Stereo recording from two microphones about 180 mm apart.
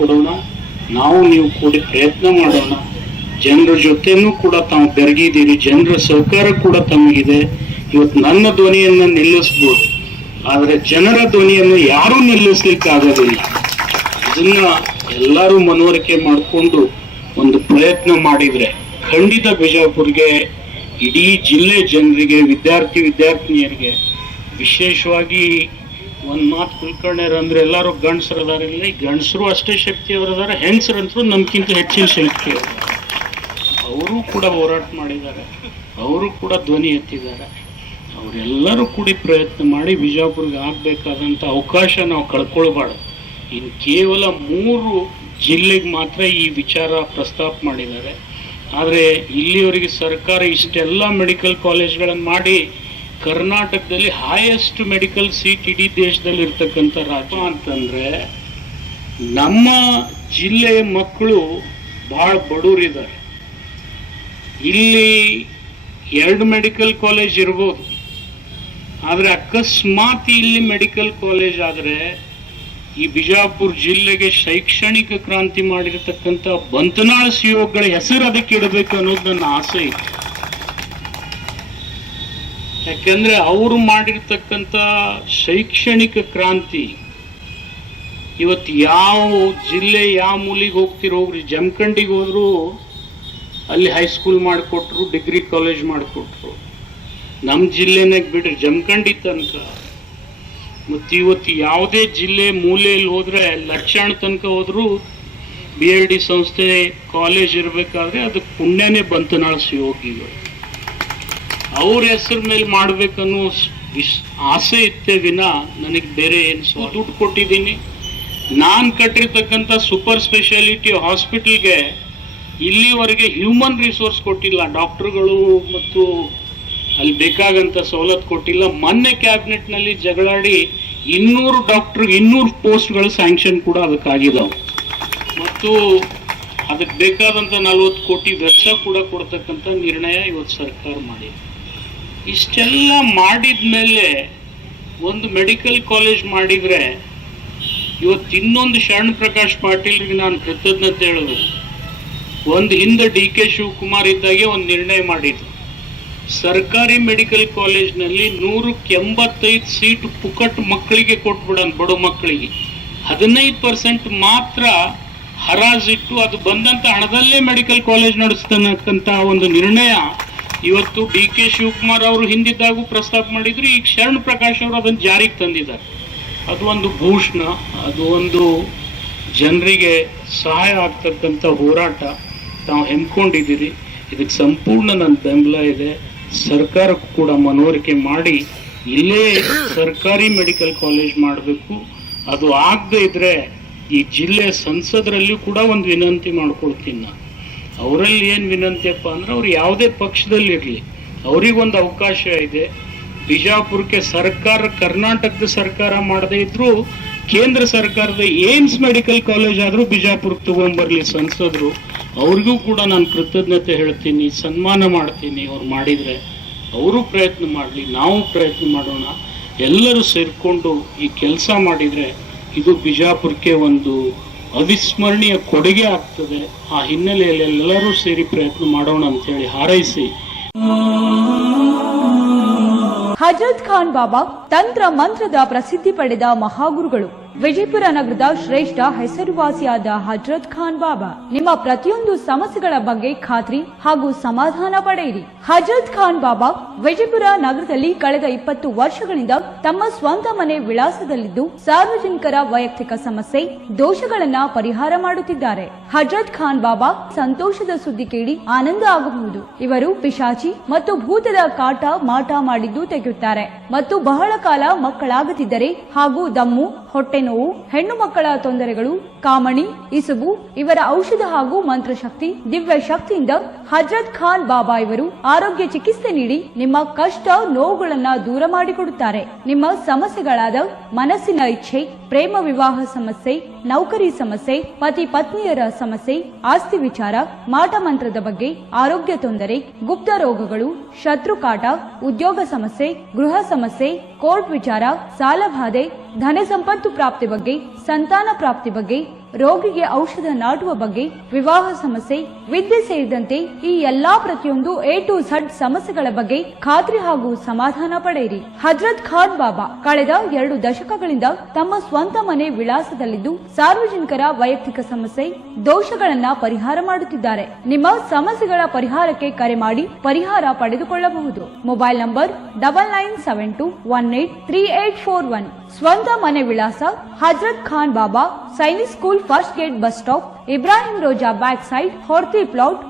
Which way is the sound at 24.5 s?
45° left (ahead or behind).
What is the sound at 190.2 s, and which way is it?
A man's voice, 50° left (ahead or behind).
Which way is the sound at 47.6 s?
50° left (ahead or behind).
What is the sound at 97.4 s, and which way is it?
A man's voice, 45° left (ahead or behind).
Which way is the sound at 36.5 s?
50° left (ahead or behind).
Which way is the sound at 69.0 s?
45° left (ahead or behind).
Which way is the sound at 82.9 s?
40° left (ahead or behind).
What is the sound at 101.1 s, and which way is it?
A man's voice, 45° left (ahead or behind).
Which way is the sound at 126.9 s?
45° left (ahead or behind).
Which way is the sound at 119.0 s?
45° left (ahead or behind).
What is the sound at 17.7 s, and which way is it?
A man's voice, 45° left (ahead or behind).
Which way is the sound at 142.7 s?
45° left (ahead or behind).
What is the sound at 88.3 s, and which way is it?
A man's voice, 45° left (ahead or behind).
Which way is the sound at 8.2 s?
45° left (ahead or behind).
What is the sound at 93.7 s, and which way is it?
A man's voice, 25° left (ahead or behind).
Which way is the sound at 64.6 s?
45° left (ahead or behind).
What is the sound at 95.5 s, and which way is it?
A man's voice, 30° left (ahead or behind).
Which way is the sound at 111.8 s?
50° left (ahead or behind).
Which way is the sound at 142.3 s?
45° left (ahead or behind).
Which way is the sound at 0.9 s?
45° left (ahead or behind).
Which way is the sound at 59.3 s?
50° left (ahead or behind).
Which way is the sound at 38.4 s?
45° left (ahead or behind).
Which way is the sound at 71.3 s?
45° left (ahead or behind).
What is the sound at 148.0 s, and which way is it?
A man's voice, 45° left (ahead or behind).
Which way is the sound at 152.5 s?
45° left (ahead or behind).